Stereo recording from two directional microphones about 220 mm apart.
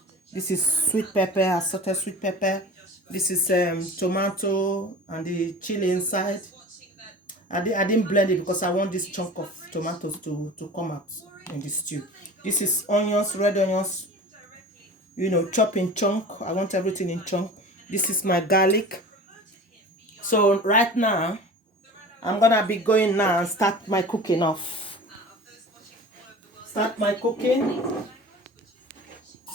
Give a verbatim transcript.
This is sweet pepper, assorted sweet pepper. This is um, tomato and the chili inside. I, di I didn't blend it because I want this chunk of tomatoes to, to come out in the stew. This is onions, red onions, you know, chop in chunk. I want everything in chunk. This is my garlic. So right now, I'm gonna be going now and start my cooking off. Start my cooking.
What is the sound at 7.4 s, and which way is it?
Speech, 35° left (ahead or behind).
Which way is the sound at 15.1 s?
35° left (ahead or behind).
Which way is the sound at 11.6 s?
35° left (ahead or behind).